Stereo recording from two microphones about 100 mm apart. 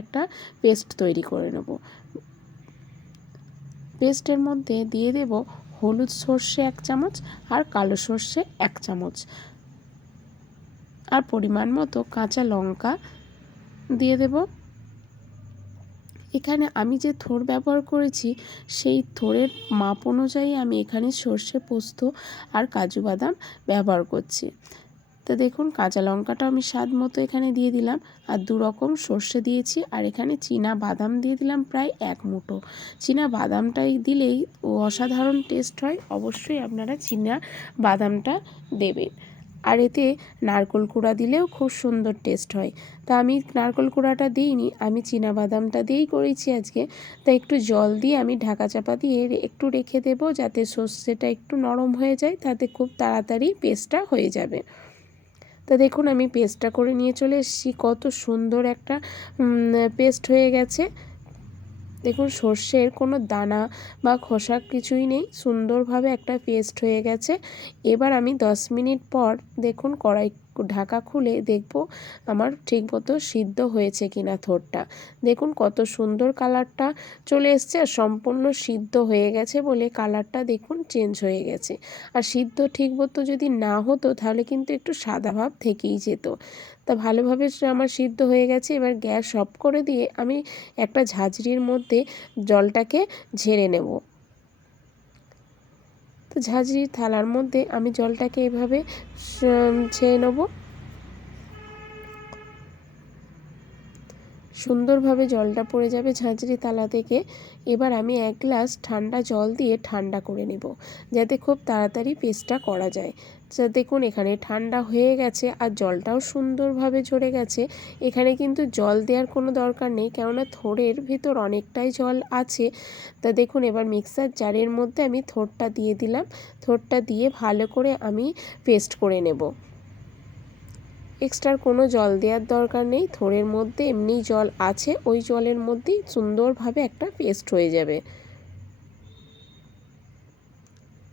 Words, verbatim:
একটা পেস্ট তৈরি করে নেব। পেস্টের মধ্যে দিয়ে দেব হলুদ সর্ষে এক চামচ আর কালো সর্ষে এক চামচ আর পরিমাণ মতো কাঁচা লঙ্কা দিয়ে দেব। এখানে আমি যে থোর ব্যবহার করেছি সেই থোরের মাপ অনুযায়ী আমি এখানে সর্ষে পোস্ত আর কাজু বাদাম ব্যবহার করছি। তো দেখুন কাঁচা লঙ্কাটা আমি স্বাদ মতো এখানে দিয়ে দিলাম আর দু রকম সর্ষে দিয়েছি আর এখানে চীনা বাদাম দিয়ে দিলাম প্রায় এক মুঠো। চীনা বাদামটাই দিলেই অসাধারণ টেস্ট হয়, অবশ্যই আপনারা চীনা বাদামটা দেবেন। আর এতে নারকেল কুড়া দিলেও খুব সুন্দর টেস্ট হয়। তা আমি নারকেল কুড়াটা দিইনি, আমি চীনা বাদামটা দিয়েই করেছি আজকে। তা একটু জল দিয়ে আমি ঢাকা চাপা দিয়ে একটু রেখে দেবো যাতে সর্ষেটা একটু নরম হয়ে যায়, তাতে খুব তাড়াতাড়ি পেস্টটা হয়ে যাবে। তো দেখুন আমি পেস্টটা করে নিয়ে চলে এসেছি, কত সুন্দর একটা পেস্ট হয়ে গেছে। দেখুন সর্ষের কোনো দানা বা খোসা কিছুই নেই, সুন্দরভাবে একটা পেস্ট হয়ে গেছে। এবার আমি দশ মিনিট পর দেখুন কড়াই ঢাকা খুলে দেখব আমার ঠিকমতো সিদ্ধ হয়েছে কিনা থোরটা। দেখুন কত সুন্দর কালারটা চলে এসছে আর সম্পূর্ণ সিদ্ধ হয়ে গেছে বলে কালারটা দেখুন চেঞ্জ হয়ে গেছে। আর সিদ্ধ ঠিকমতো যদি না হতো তাহলে কিন্তু একটু সাদা ভাব থেকেই যেত। তা ভালোভাবে আমার সিদ্ধ হয়ে গেছে। এবার গ্যাস অফ করে দিয়ে আমি একটা ঝাঁঝরির মধ্যে জলটাকে ঝেড়ে নেব। তো ঝাঁঝরির থালার মধ্যে আমি জলটাকে এইভাবে ছেড়ে নেব। সুন্দরভাবে জলটা পড়ে যাবে ঝাঁঝরি থালা থেকে। এবার আমি এক গ্লাস ঠান্ডা জল দিয়ে ঠান্ডা করে নেব যাতে খুব তাড়াতাড়ি পেস্টটা করা যায়। দেখুন এখানে ঠান্ডা হয়ে গেছে আর জলটাও সুন্দরভাবে ঝরে গেছে। এখানে কিন্তু জল দেওয়ার কোনো দরকার নেই, কেননা থোড়ের ভিতর অনেকটাই জল আছে। তা দেখুন এবার মিক্সার জারের মধ্যে আমি থোড়টা দিয়ে দিলাম। থোড়টা দিয়ে ভালো করে আমি পেস্ট করে নেব। এক্সট্রা কোনো জল দেওয়ার দরকার নেই, থোড়ের মধ্যে এমনি জল আছে, ওই জলের মধ্যেই সুন্দরভাবে একটা পেস্ট হয়ে যাবে।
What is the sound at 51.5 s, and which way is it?
Speech, 25° left (ahead or behind).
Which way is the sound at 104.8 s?
40° left (ahead or behind).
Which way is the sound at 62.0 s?
35° left (ahead or behind).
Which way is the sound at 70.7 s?
40° left (ahead or behind).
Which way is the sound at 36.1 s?
15° left (ahead or behind).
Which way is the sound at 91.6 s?
25° left (ahead or behind).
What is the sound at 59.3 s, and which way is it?
Speech, 25° left (ahead or behind).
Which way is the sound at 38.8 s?
40° left (ahead or behind).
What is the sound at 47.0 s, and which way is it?
A woman's voice, 35° left (ahead or behind).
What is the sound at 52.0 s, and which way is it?
A woman's voice, 35° left (ahead or behind).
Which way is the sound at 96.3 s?
40° left (ahead or behind).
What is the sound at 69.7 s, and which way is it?
Speech, 25° left (ahead or behind).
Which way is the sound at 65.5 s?
25° left (ahead or behind).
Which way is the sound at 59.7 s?
45° left (ahead or behind).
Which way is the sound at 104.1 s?
40° left (ahead or behind).